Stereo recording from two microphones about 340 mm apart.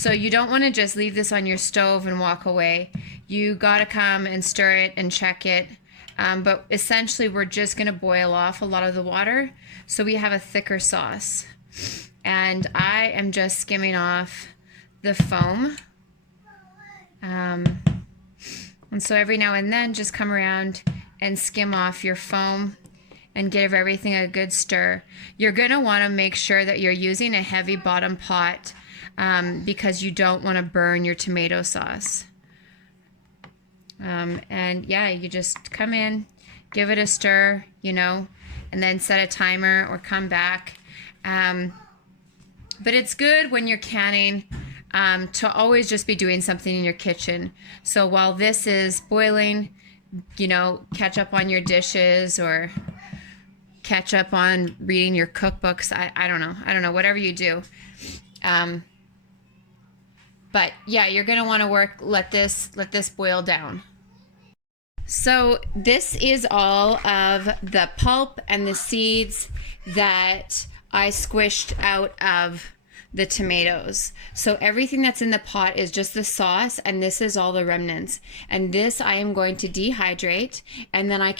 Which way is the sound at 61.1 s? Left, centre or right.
Centre.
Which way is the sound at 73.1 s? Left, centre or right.
Left.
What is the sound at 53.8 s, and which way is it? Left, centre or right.
Speech, left.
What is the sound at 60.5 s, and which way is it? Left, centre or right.
Speech, centre.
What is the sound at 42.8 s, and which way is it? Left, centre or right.
Speech, left.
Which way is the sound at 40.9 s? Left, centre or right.
Left.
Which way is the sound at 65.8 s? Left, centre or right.
Centre.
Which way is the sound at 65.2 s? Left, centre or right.
Left.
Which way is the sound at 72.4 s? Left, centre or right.
Left.